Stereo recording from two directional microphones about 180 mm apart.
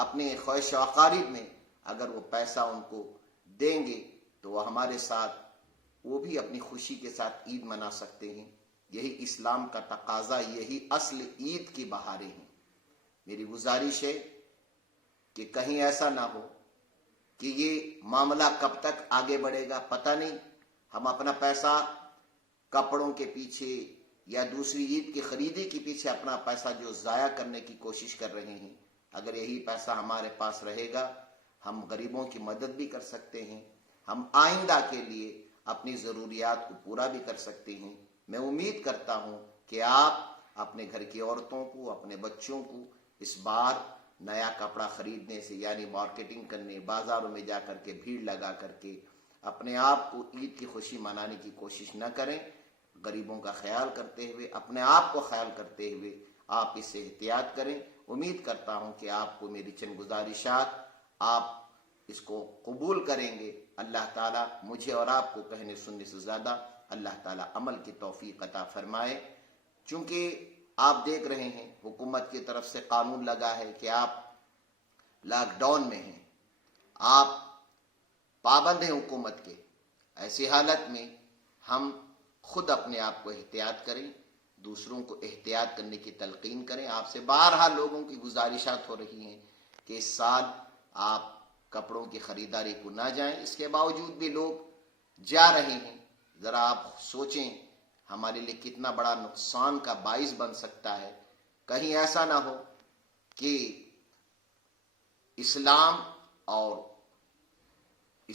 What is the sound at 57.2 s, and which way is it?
A man's voice, 15° left (ahead or behind).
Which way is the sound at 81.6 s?
20° left (ahead or behind).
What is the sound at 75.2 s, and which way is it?
A man's voice, 20° left (ahead or behind).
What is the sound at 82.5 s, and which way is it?
A man's voice, 20° left (ahead or behind).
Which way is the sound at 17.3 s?
20° left (ahead or behind).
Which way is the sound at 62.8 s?
20° left (ahead or behind).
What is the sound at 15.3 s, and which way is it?
Speech, 20° left (ahead or behind).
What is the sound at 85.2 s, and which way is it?
A man's voice, 15° left (ahead or behind).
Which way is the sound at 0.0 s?
20° left (ahead or behind).